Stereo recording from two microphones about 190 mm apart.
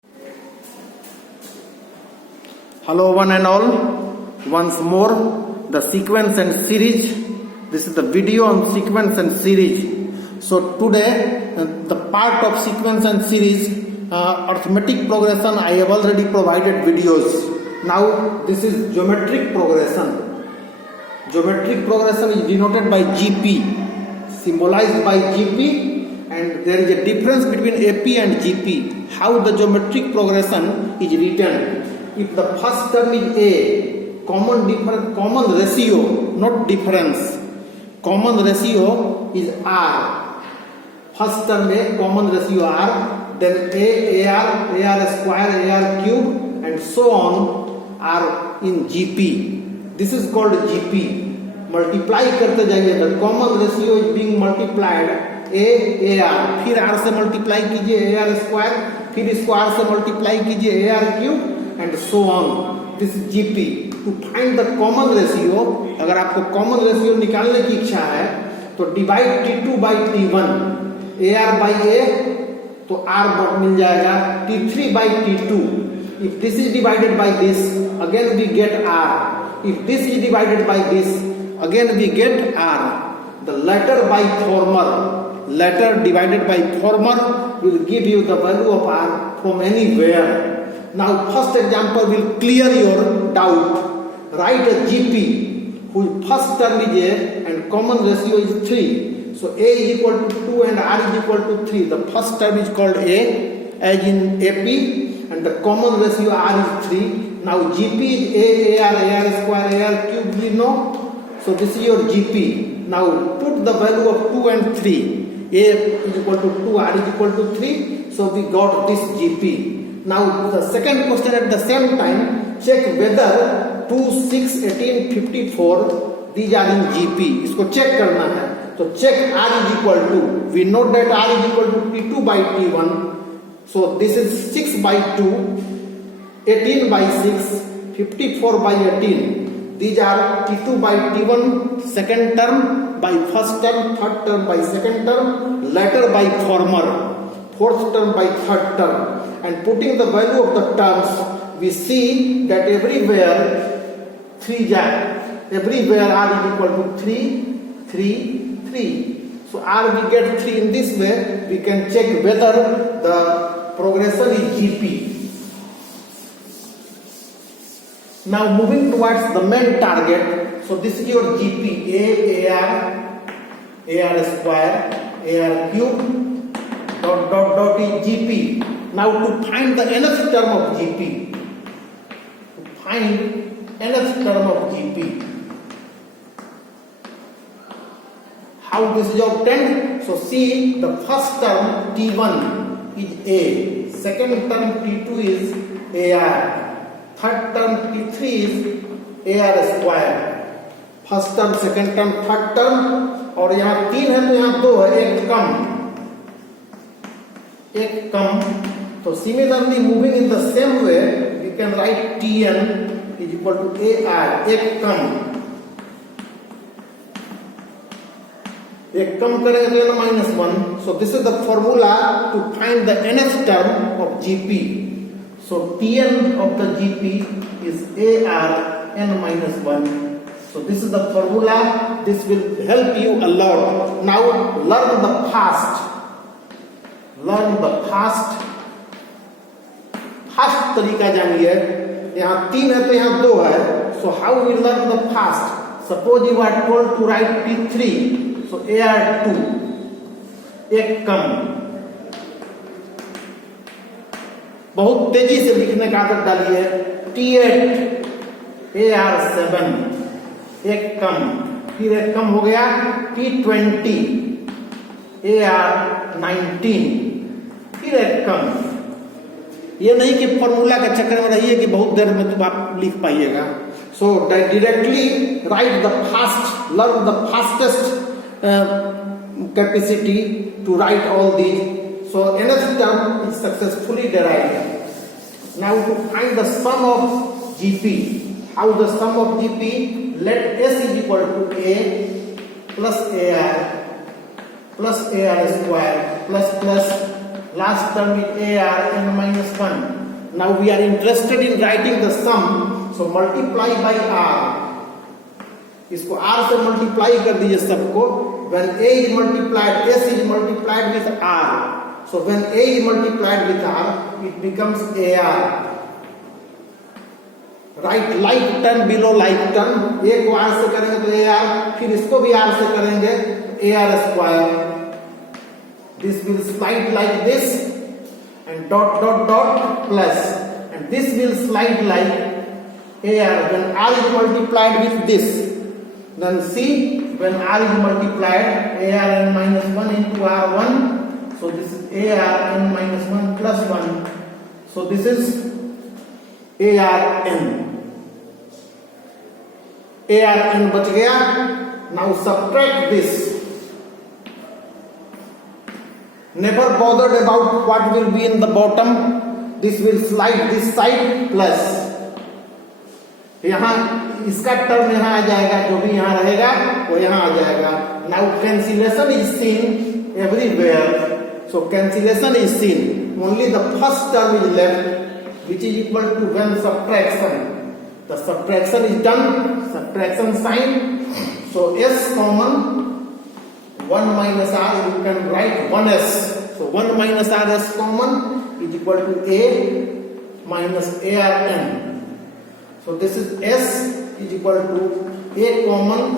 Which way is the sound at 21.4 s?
30° left (ahead or behind).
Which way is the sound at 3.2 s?
5° left (ahead or behind).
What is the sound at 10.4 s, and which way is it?
A man's voice, 20° left (ahead or behind).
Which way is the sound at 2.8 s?
25° left (ahead or behind).